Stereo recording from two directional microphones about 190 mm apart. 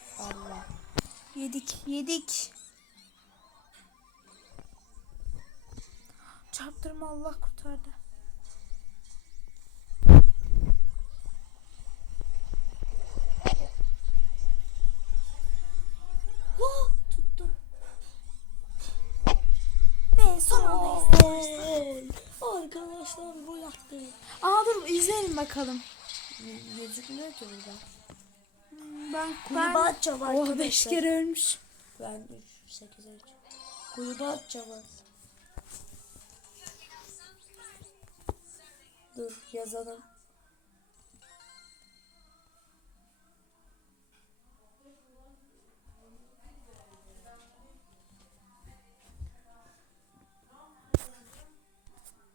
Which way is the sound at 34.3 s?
25° left (ahead or behind).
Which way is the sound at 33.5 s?
50° left (ahead or behind).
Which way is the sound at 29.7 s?
20° left (ahead or behind).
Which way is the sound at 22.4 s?
25° left (ahead or behind).